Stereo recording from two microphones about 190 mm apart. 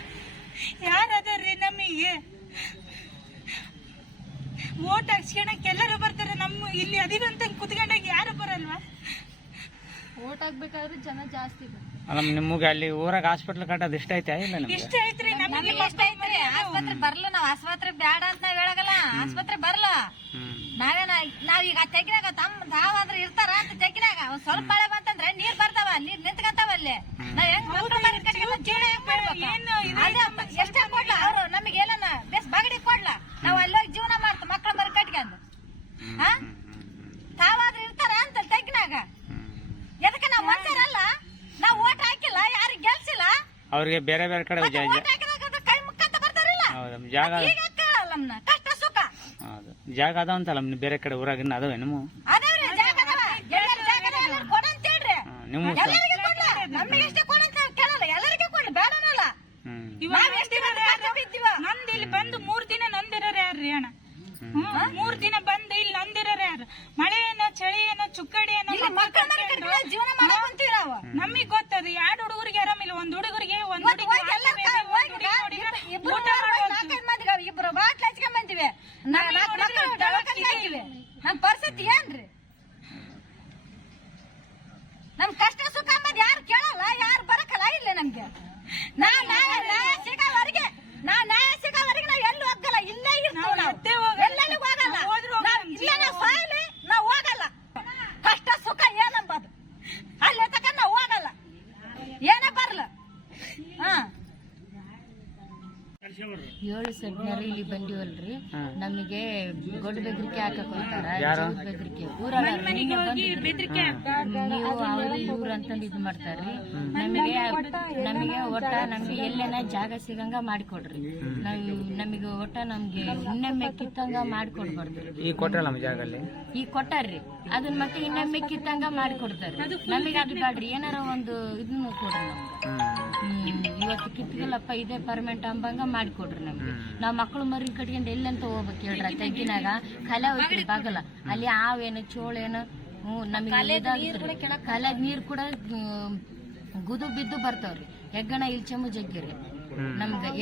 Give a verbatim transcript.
ಯಾರದಾರ್ರಿ ನಮಗೆ ಓಟ್ ಹಾಕ್ಸ್ಕೊಳಕ್ ಎಲ್ಲರೂ ಬರ್ತಾರೆ. ನಮ್ಮ ಇಲ್ಲಿ ಅದಿವಂತ ಕುತ್ಕೊಂಡಾಗ ಯಾರು ಬರಲ್ವಾ? ಓಟ್ ಹಾಕ್ಬೇಕಾದ್ರೆ ಜನ ಜಾಸ್ತಿ. ನಿಮಗೆ ಅಲ್ಲಿ ಊರಾಗ ಹಾಸ್ಪಿಟಲ್ ಕಟ್ಟೋದು ಇಷ್ಟ ಐತೆ ಇಲ್ಲ? ಇಷ್ಟ ಐತ್ರಿ. ನಮಗೆ ಇಷ್ಟ ಐತ್ರಿ. ಆಸ್ಪತ್ರೆ ಬರ್ಲ, ನಾವ್ ಆಸ್ಪತ್ರೆ ಬ್ಯಾಡ ಅಂತ ನಾವ್ ಹೇಳಗಲ್ಲ. ಆಸ್ಪತ್ರೆ ಬರ್ಲ, ನಾವೇನ ನಾವೀಗ ತೆಗಿನಾಗ ತಮ್ಮ ತಾವಾದ್ರೆ ಇರ್ತಾರ ಅಂತ ತೆಗಿನಾಗ ಒಂದ್ ಸ್ವಲ್ಪ ಮಳೆ ಬಂತಂದ್ರೆ ನೀರ್ ಬರ್ತಾವ, ನೀರ್ ನಿಂತ್ಕಂತಾವ ಅಲ್ಲಿ. ನಾವ್ ಹೆಂಗ್ ಜೀವನ ಹೆಂಗ್ ಮಾಡ್ಬೇಕು? ಎಷ್ಟೇ ಕೊಡ್ಲ ಅವ್ರು ನಮಗೆ ಏನನ್ನ ಬೇಸ್ ಬಾಗಡಿ ಕೊಡ್ಲ, ನಾವ್ ಅಲ್ಲೋಗಿ ಜೀವನ ಮಾಡ್ತ ಮಕ್ಳ ಮರಿ ಕಟ್ಕೊಂಡು. ಹ ತಾವಾದ್ರೆ ಇರ್ತಾರ ಅಂತ ತೆಗಿನಾಗ ಎದಕ್ಕೆ ನಾವ್ ಮನ್ಸರಲ್ಲ, ನಾವ್ ಓಟ್ ಹಾಕಿಲ್ಲ, ಯಾರಿಗ್ ಗೆಲ್ಸಿಲ್ಲ, ಅವ್ರಿಗೆ ಬೇರೆ ಬೇರೆ ಕಡೆ ಕೈ ಮುಕ್ಕಂತ ಬರ್ತಾರಿಲ್ಲ. ನಮ್ನ ಕಷ್ಟ ಸುಖ ಜಾಗ ಅದಾವ ಅಂತಲ್ಲ ಬೇರೆ ಕಡೆ ಊರಾಗಿನ ಅದಾವ ನಿಮ್ಮ ನಮಗೆ ಎಷ್ಟೇ ಕೊಡ ಕೇಳಲ್ಲ, ಎಲ್ಲರಿಗೆ ಕೊಡ್ಲಿ ಬೇಡನಲ್ಲ. ನಂದು ಇಲ್ಲಿ ಬಂದು ಮೂರ್ ದಿನ ನೊಂದಿರೋರು ಯಾರ್ರಿ ಅಣ್ಣ? ಮೂರ್ ದಿನ ಬಂದು ಇಲ್ಲಿ ನೊಂದಿರೋರು ಯಾರು? ಮಳೆ ಏನೋ ಚಳಿ ಏನೋ ಚುಕ್ಕಡಿ ಏನೋ ಜೀವನ ಮಾಡ್ಕೊಂತೀವಿ ನಾವು. ನಮಗ್ ಗೊತ್ತದ ಎರಡು ಹುಡುಗರಿಗೆ ಆರಾಮಿಲ್ಲ, ಒಂದ್ ಹುಡುಗರಿಗೆ ಒಂದ್ ಇಬ್ರು ಬಾಟ್ಲ ಹಚ್ಕೊಂಡ್ ಬಂದಿವಿ. ನಮ್ ಪರಿಸ್ಥಿತಿ ಏನ್ರಿ? ನಮ್ ಕಷ್ಟ ಸುಖ ಅಂಬದ್ ಯಾರು ಕೇಳಲ್ಲ, ಯಾರು ಬರಕಲ್ಲ ಇಲ್ಲ ನಮ್ಗೆ. ನಾ ನ್ಯಾಯ ಸಿಗೋವರೆಗೆ ನಾ ನ್ಯಾಯ ಸಿಗೋವರೆಗೆ ನಾವ್ ಎಲ್ಲೂ ಹೋಗಲ್ಲ, ಇಲ್ಲೇ ಇರ್ತೀವಿ ನಾವು, ಎಲ್ಲೆಲ್ಲೂ ಹೋಗಲ್ಲ. ಇಲ್ಲ ನಾವ್ ಸಾಯ್ಲಿ ನಾವ್ ಹೋಗಲ್ಲ. ಕಷ್ಟ ಸುಖ ಏನಂಬದು ಅಲ್ಲೇ ತಕ ನಾವ್ ಹೋಗಲ್ಲ, ಏನೇ ಬರ್ಲ. ಹ ಏಳು ಸೆಪ್ಟೆಂಬರ್ ಇಲ್ಲಿ ಬಂದಿವಲ್ರಿ, ನಮಗೆ ಗೊಡ್ಡ ಬೆದರಿಕೆ ಹಾಕಕ್ ಹೋಗ್ತಾರ. ಬೆದರಿಕೆ ಊರಾಗ ನೀವು ಅವ್ರು ಇವ್ರು ಅಂತಂದು ಇದು ಮಾಡ್ತಾರ್ರಿ. ನಮಗೆ ನಮಗೆ ಒಟ್ಟ ನಮ್ಗೆ ಎಲ್ಲೇನ ಜಾಗ ಸಿಗಂಗ ಮಾಡಿಕೊಡ್ರಿ. ನಾವ್ ನಮಗೆ ಒಟ್ಟ ನಮ್ಗೆ ಇನ್ನೊಮ್ಮೆ ಕಿತ್ತಂಗ ಮಾಡಿಕೊಡ್ಬಾರ್ದು. ಈಗ ಕೊಟ್ರಲ್ಲ ಜಾಗಲ್ಲಿ, ಈಗ ಕೊಟ್ಟಾರ್ರಿ, ಅದನ್ನ ಮತ್ತೆ ಇನ್ನೊಮ್ಮೆ ಕಿತ್ತಂಗ ಮಾಡಿಕೊಡ್ತಾರ. ನಮಗೆ ಅದು ಬ್ಯಾಡ್ರಿ, ಏನಾರ ಒಂದು ಇದನ್ನು ಕೊಡ್ರಿ ನಮ್ಗೆ. ಇವತ್ತು ಕಿತ್ಗಲ್ಲಪ್ಪ ಇದೇ ಪರ್ಮನೆಂಟ್ ಅಂಬಂಗ ಮಾಡಿಕೊಡ್ರಿ ನಮ್ಗೆ. ನಾವ್ ಮಕ್ಳು ಮರಿ ಕಟ್ಕೊಂಡು ಎಲ್ಲಂತ ಹೋಗ್ಬೇಕು ಹೇಳ್ರ? ತೆಗ್ಗಿನಾಗ ಕಲೆ ಹೋಗ್ರಿ ಬಾಗಲ್ಲ, ಅಲ್ಲಿ ಹಾವೇನು ಚೋಳೇನು ಹ್ಮ್ ನಮಗೆ ಕಲೆ ನೀರ್ ಕೂಡ ಗುದು ಬಿದ್ದು ಬರ್ತಾವ್ರಿ. ಹೆಗ್ಗಣ ಇಲ್ಚೆಮು ಜಗ್ಗಿರಿ ನಮ್ಗೆ.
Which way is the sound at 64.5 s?
Centre (ahead or behind).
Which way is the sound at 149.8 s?
Centre (ahead or behind).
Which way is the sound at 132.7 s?
20° left (ahead or behind).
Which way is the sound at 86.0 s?
10° left (ahead or behind).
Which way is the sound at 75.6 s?
15° left (ahead or behind).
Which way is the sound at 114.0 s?
15° left (ahead or behind).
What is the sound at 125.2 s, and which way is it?
A man's voice, 20° left (ahead or behind).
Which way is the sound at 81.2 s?
15° left (ahead or behind).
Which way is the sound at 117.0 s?
10° right (ahead or behind).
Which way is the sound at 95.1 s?
10° right (ahead or behind).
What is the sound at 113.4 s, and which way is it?
A woman's voice, 50° left (ahead or behind).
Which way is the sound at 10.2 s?
20° right (ahead or behind).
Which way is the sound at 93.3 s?
10° right (ahead or behind).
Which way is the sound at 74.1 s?
15° left (ahead or behind).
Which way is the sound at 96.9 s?
10° left (ahead or behind).